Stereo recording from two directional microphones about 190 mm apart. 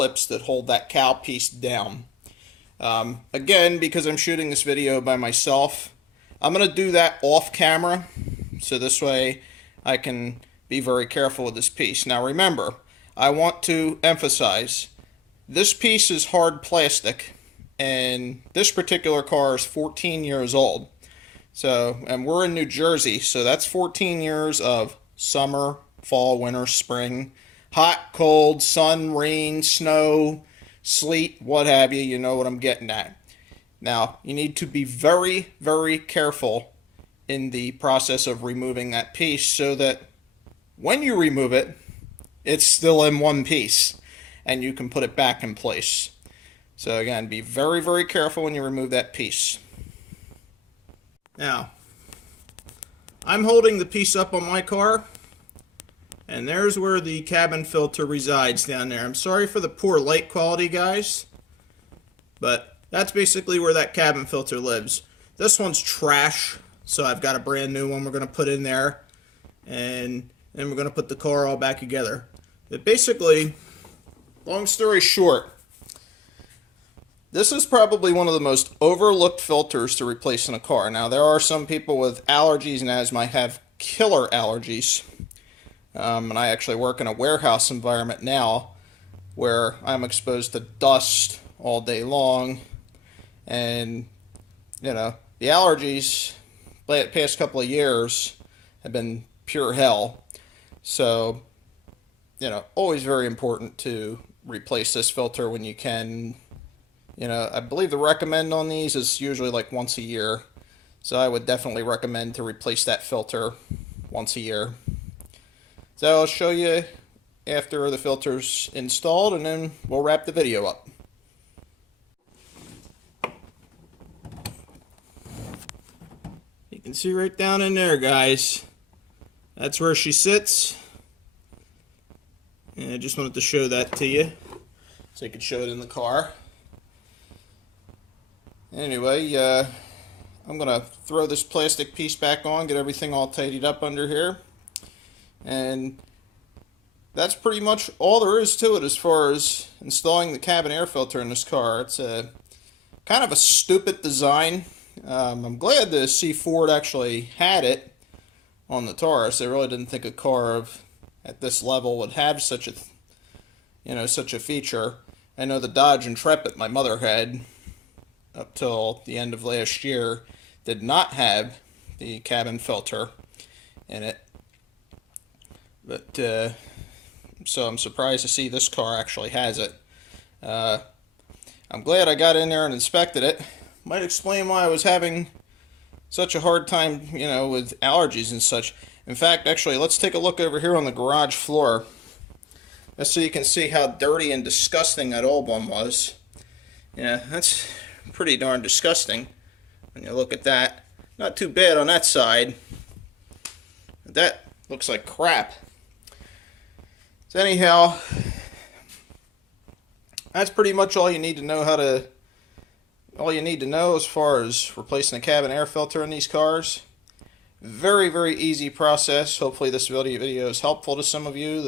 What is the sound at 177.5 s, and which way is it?
Speech, 10° left (ahead or behind).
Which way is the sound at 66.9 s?
20° left (ahead or behind).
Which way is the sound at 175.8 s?
15° left (ahead or behind).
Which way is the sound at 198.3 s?
15° left (ahead or behind).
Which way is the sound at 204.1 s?
10° left (ahead or behind).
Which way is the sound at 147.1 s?
30° left (ahead or behind).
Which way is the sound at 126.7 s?
30° left (ahead or behind).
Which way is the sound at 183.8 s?
35° left (ahead or behind).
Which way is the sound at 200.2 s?
10° left (ahead or behind).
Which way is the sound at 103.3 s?
20° left (ahead or behind).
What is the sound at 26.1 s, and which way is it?
Speech, 10° left (ahead or behind).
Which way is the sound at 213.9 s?
10° left (ahead or behind).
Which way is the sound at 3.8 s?
15° left (ahead or behind).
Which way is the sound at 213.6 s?
30° left (ahead or behind).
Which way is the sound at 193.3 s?
20° left (ahead or behind).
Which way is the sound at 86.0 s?
10° left (ahead or behind).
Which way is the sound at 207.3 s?
15° left (ahead or behind).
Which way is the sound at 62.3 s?
20° left (ahead or behind).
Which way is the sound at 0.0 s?
25° left (ahead or behind).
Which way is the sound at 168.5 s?
15° left (ahead or behind).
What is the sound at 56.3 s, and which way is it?
Speech, 20° left (ahead or behind).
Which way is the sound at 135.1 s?
5° left (ahead or behind).